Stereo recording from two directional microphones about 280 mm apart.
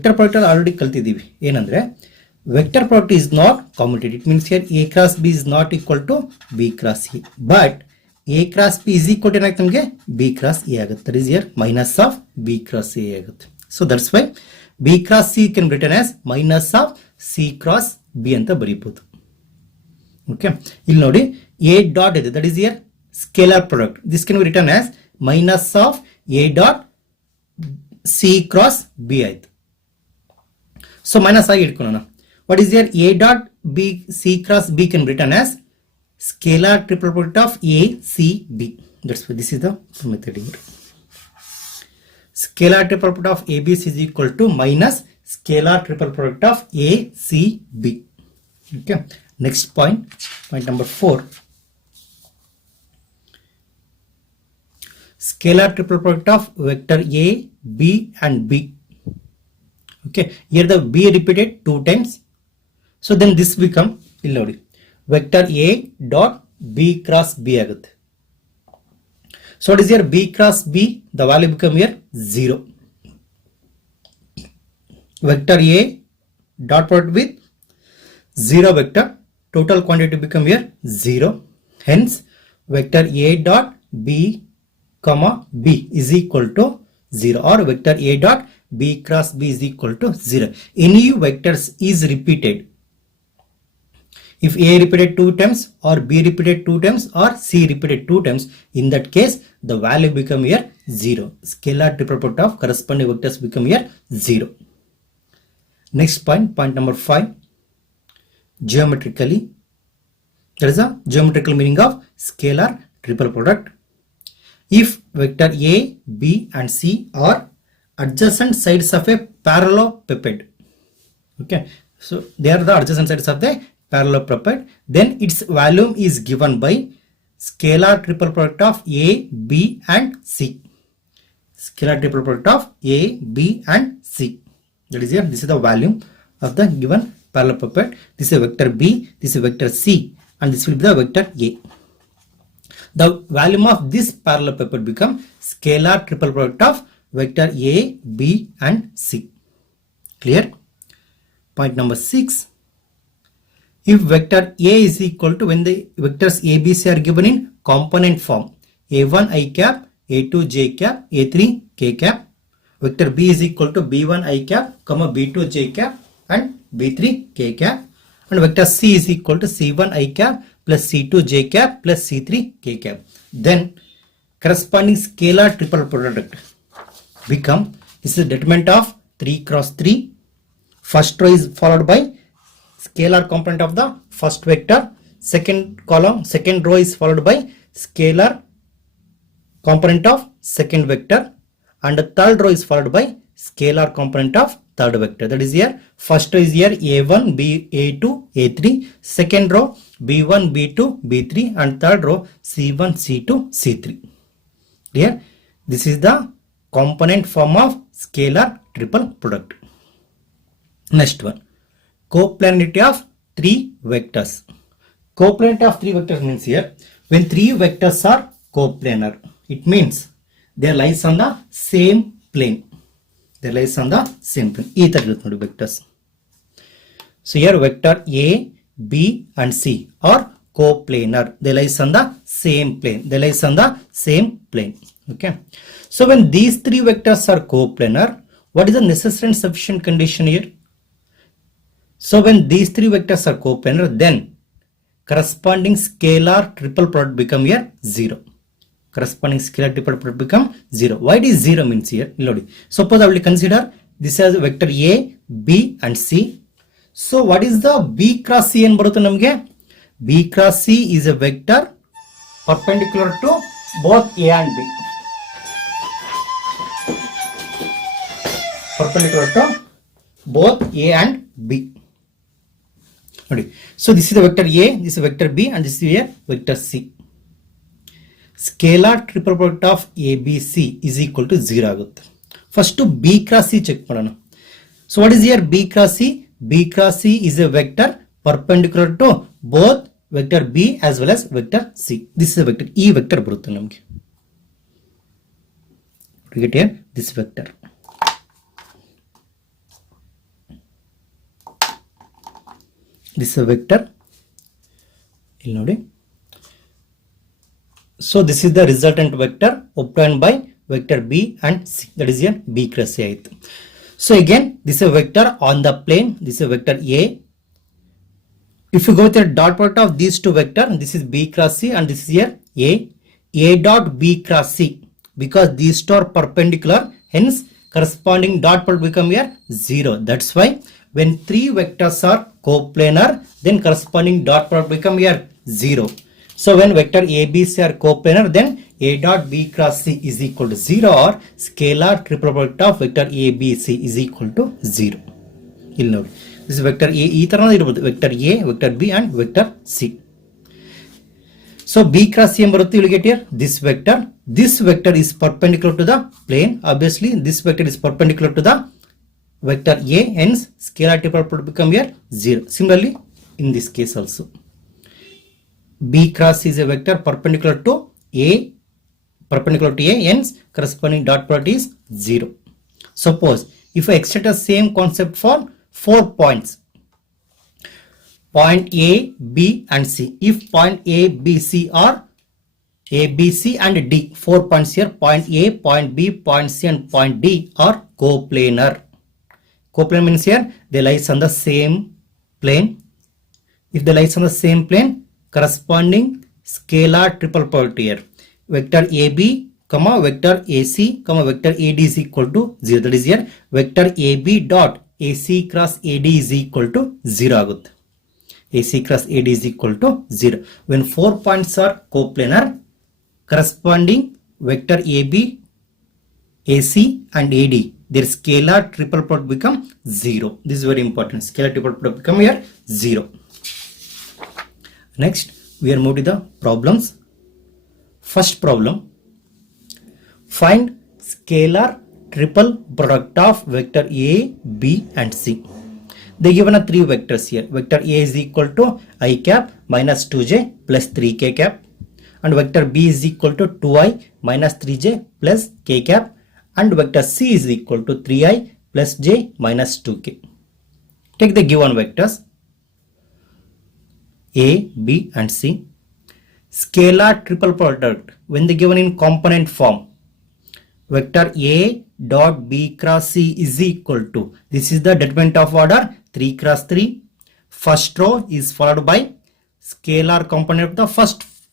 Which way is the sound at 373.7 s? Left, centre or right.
Left.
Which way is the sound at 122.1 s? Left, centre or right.
Left.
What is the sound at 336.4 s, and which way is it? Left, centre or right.
Speech, left.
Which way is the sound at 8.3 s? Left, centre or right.
Left.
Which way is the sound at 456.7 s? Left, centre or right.
Left.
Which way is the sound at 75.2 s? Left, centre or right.
Left.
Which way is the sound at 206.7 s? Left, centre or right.
Left.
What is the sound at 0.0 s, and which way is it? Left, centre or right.
Speech, left.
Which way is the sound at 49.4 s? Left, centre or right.
Left.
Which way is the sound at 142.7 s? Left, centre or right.
Left.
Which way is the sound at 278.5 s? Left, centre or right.
Left.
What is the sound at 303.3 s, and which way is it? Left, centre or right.
Speech, left.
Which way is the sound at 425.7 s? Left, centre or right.
Left.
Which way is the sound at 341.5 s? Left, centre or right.
Left.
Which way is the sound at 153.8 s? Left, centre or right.
Left.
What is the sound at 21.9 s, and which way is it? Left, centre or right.
Speech, left.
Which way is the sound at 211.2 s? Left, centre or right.
Left.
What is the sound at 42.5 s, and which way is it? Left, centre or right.
Speech, left.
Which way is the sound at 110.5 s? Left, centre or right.
Left.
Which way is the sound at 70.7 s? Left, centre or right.
Left.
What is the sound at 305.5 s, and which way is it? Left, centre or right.
Speech, left.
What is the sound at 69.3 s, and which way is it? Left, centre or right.
Speech, left.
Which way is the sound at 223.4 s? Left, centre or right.
Left.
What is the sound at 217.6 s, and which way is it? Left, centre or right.
Speech, left.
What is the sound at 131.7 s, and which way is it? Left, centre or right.
Speech, left.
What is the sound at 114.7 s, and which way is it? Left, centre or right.
Speech, left.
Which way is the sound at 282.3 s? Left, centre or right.
Left.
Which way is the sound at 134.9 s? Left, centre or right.
Left.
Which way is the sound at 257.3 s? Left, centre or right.
Left.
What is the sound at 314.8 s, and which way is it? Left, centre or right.
Speech, left.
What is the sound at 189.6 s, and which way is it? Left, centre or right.
Speech, left.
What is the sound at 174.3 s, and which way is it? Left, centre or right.
Speech, left.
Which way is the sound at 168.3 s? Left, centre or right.
Left.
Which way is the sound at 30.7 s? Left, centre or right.
Left.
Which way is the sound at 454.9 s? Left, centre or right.
Left.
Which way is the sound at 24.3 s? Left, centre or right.
Left.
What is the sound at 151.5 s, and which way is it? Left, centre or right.
Speech, left.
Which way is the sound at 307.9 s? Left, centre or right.
Left.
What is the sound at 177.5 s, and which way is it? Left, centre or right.
Speech, left.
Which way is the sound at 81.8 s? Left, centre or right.
Left.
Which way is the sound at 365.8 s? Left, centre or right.
Left.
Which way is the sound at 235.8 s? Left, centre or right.
Left.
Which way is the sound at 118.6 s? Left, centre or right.
Left.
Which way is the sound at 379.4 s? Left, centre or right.
Left.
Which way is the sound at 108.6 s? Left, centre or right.
Left.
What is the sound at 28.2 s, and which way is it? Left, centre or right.
Speech, left.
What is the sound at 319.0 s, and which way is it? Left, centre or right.
Speech, left.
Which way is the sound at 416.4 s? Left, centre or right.
Left.